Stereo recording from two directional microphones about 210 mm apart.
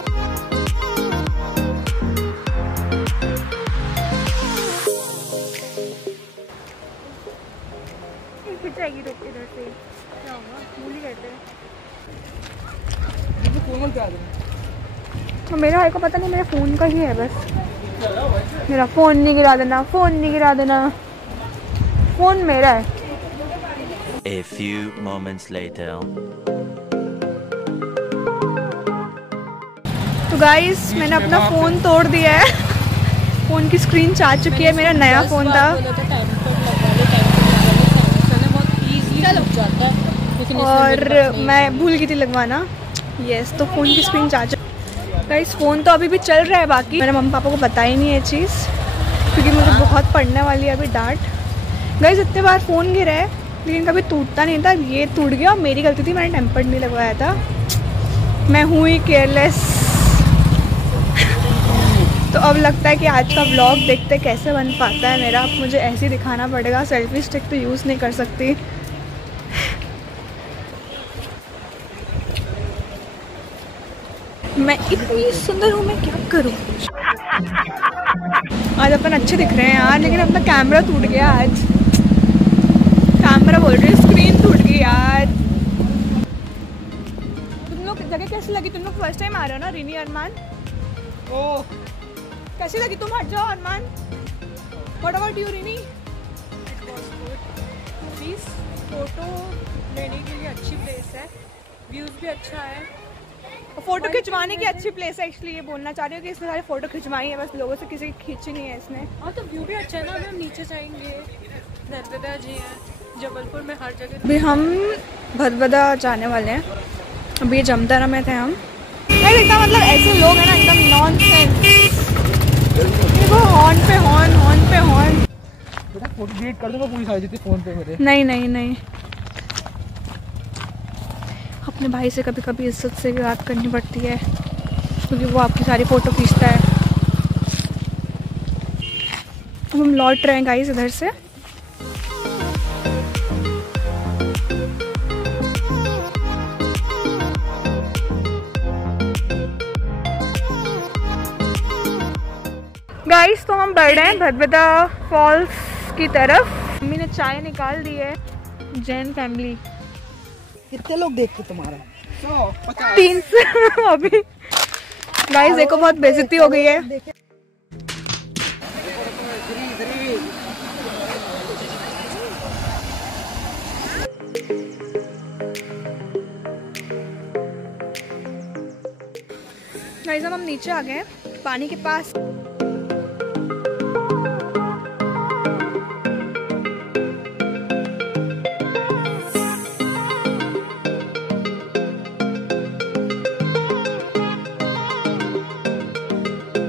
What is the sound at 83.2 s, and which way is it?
Speech, centre (ahead or behind).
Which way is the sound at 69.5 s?
5° left (ahead or behind).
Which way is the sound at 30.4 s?
Centre (ahead or behind).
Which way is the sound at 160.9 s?
30° right (ahead or behind).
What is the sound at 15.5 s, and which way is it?
Speech, 10° right (ahead or behind).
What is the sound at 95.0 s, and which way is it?
Speech, 20° left (ahead or behind).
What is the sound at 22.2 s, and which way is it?
Speech, 15° right (ahead or behind).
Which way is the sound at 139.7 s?
5° right (ahead or behind).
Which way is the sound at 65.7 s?
5° left (ahead or behind).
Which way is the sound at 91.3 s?
35° right (ahead or behind).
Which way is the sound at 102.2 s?
5° right (ahead or behind).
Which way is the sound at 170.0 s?
5° right (ahead or behind).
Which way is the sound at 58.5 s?
Centre (ahead or behind).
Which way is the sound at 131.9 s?
Centre (ahead or behind).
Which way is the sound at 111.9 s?
5° right (ahead or behind).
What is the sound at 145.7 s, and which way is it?
Music, 20° right (ahead or behind).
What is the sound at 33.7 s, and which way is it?
Speech, centre (ahead or behind).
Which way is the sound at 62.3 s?
5° left (ahead or behind).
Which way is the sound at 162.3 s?
50° right (ahead or behind).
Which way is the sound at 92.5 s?
15° left (ahead or behind).